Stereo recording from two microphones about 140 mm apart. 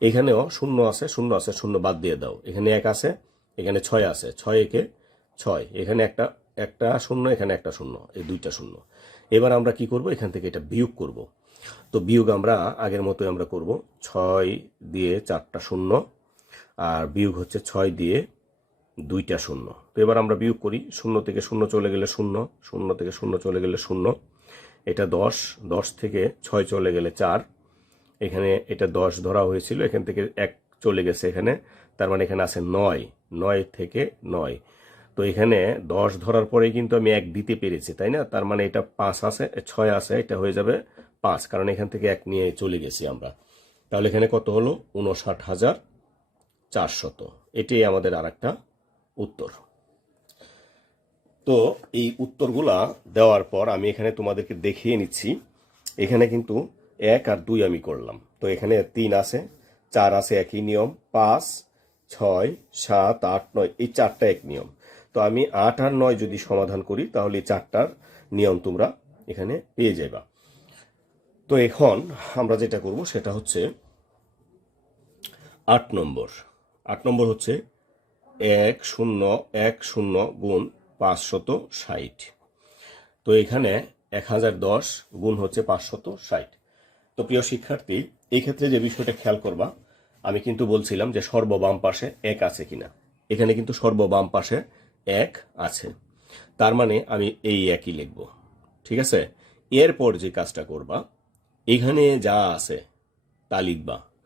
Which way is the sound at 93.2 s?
30° right (ahead or behind).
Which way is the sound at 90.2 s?
25° right (ahead or behind).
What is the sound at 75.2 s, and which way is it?
Speech, 55° right (ahead or behind).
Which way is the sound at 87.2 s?
50° right (ahead or behind).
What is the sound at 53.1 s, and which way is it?
Speech, centre (ahead or behind).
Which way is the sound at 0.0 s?
30° right (ahead or behind).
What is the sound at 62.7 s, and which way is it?
Speech, 25° right (ahead or behind).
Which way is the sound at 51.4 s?
45° right (ahead or behind).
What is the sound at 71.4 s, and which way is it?
Speech, 15° right (ahead or behind).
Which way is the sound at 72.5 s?
30° right (ahead or behind).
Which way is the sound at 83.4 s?
40° right (ahead or behind).